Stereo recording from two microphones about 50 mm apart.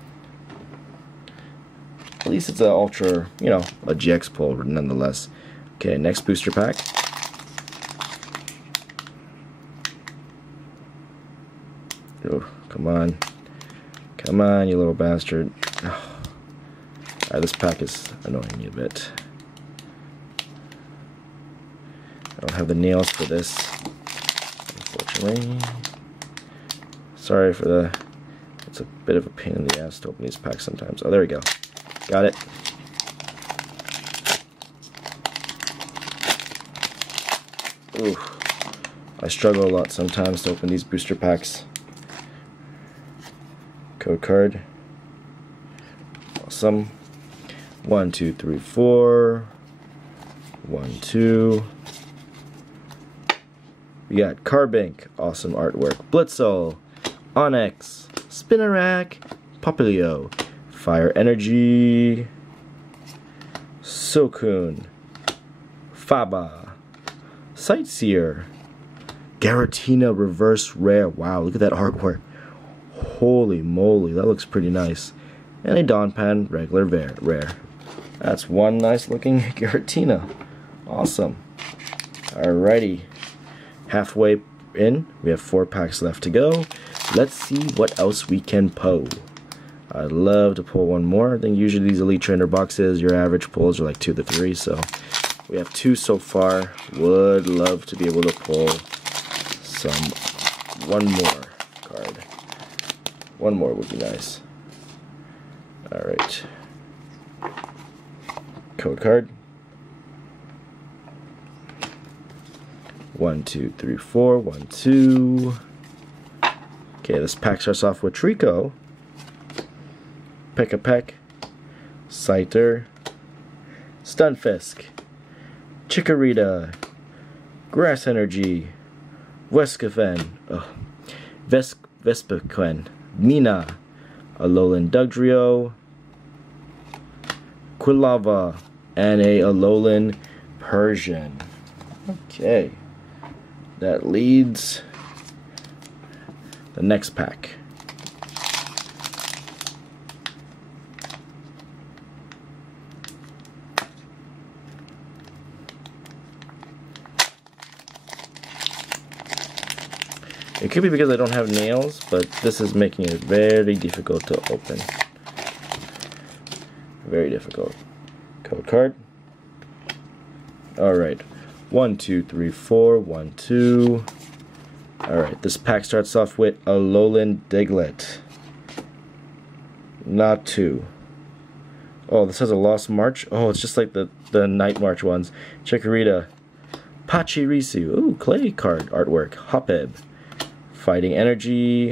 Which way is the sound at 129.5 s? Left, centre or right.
Centre.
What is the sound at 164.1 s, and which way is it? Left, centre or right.
Crumpling, centre.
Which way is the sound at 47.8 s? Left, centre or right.
Centre.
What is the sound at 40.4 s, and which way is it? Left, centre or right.
Speech, right.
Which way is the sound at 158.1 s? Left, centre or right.
Centre.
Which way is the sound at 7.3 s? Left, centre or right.
Centre.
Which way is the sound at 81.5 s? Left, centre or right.
Centre.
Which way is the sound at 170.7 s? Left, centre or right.
Centre.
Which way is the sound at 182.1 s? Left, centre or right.
Centre.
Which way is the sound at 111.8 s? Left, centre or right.
Right.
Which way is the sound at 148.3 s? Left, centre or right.
Centre.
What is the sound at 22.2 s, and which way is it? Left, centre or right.
Speech, centre.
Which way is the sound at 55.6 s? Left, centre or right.
Centre.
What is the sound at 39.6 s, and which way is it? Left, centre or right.
Speech, centre.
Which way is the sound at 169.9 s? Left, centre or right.
Right.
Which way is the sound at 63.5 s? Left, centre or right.
Centre.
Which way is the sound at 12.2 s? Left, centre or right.
Centre.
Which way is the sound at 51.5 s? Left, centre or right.
Centre.